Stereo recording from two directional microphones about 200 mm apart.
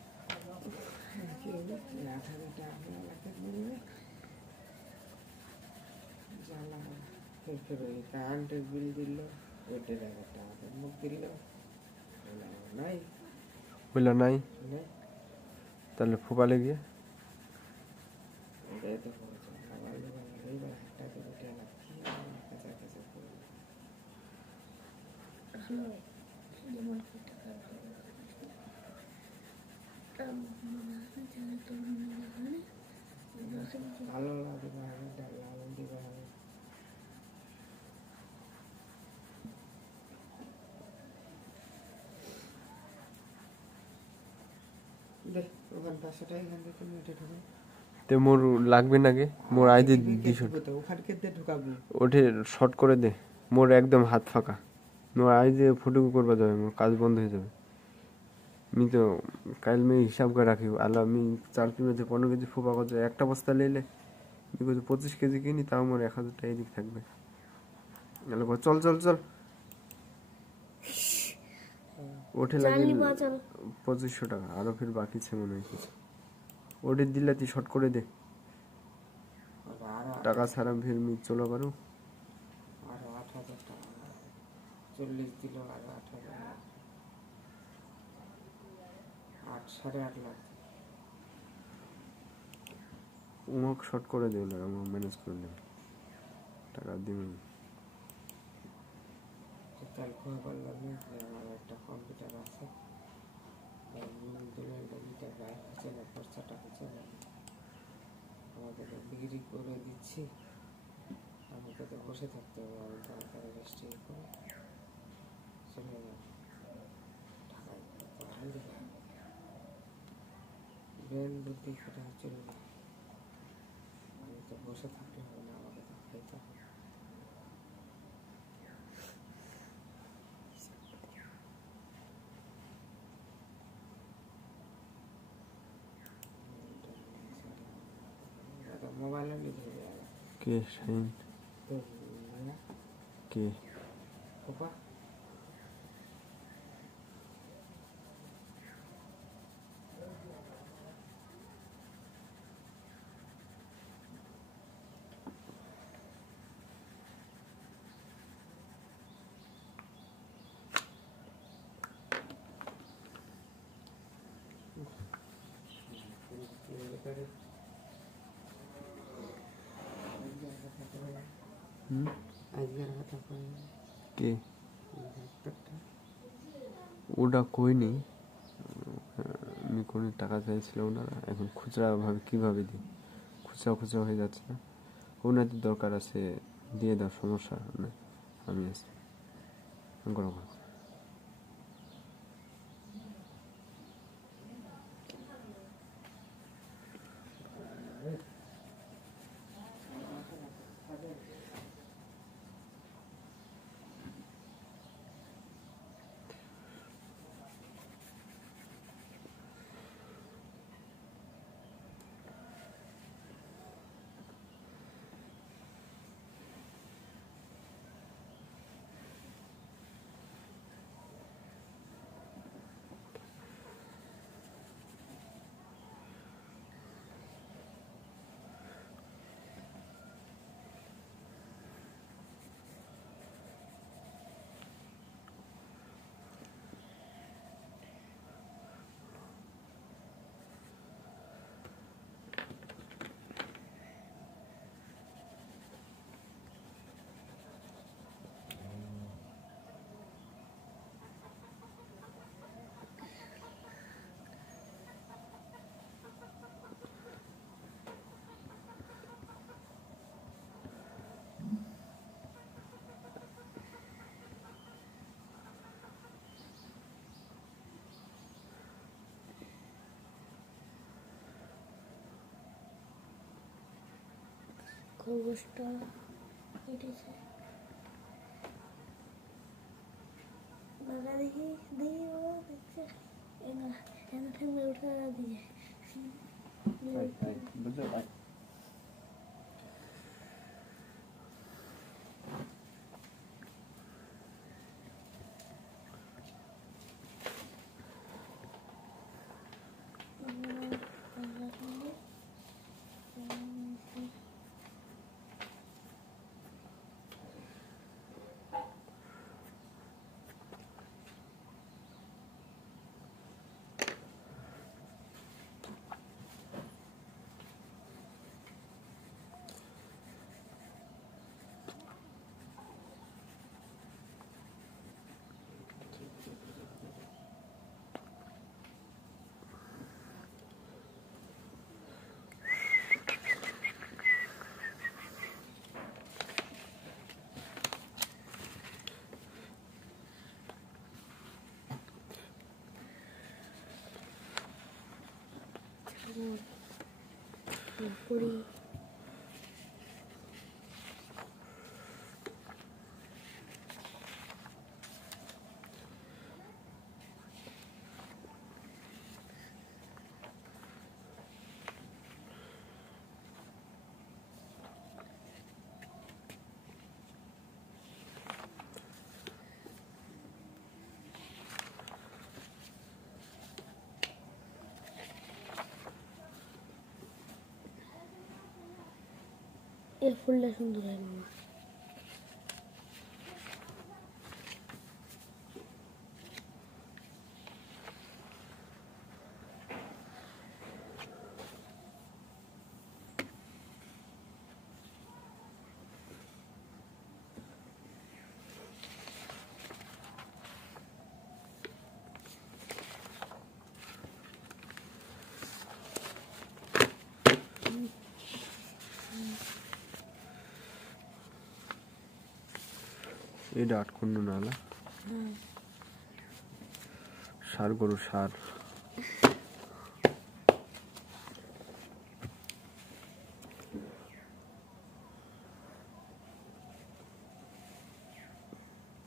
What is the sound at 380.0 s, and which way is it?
Speech, 30° right (ahead or behind).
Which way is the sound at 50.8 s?
35° right (ahead or behind).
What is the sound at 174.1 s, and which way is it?
Speech, 20° left (ahead or behind).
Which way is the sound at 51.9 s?
Centre (ahead or behind).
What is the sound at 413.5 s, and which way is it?
Speech, centre (ahead or behind).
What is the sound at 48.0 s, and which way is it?
Speech, 5° left (ahead or behind).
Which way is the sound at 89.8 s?
30° right (ahead or behind).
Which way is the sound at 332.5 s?
10° left (ahead or behind).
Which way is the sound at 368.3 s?
10° right (ahead or behind).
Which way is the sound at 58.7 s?
Centre (ahead or behind).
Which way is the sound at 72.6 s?
40° right (ahead or behind).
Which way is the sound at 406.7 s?
10° left (ahead or behind).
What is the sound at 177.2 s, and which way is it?
Speech, 20° left (ahead or behind).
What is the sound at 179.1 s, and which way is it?
Speech, 20° left (ahead or behind).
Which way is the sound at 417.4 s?
10° right (ahead or behind).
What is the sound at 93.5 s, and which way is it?
Speech, 10° left (ahead or behind).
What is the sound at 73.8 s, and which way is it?
Speech, 15° left (ahead or behind).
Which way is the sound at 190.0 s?
20° left (ahead or behind).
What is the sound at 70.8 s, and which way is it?
Owl, 45° right (ahead or behind).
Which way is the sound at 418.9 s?
40° right (ahead or behind).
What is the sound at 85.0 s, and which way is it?
Speech, 30° right (ahead or behind).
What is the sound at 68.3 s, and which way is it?
Speech, 10° left (ahead or behind).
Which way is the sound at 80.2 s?
10° left (ahead or behind).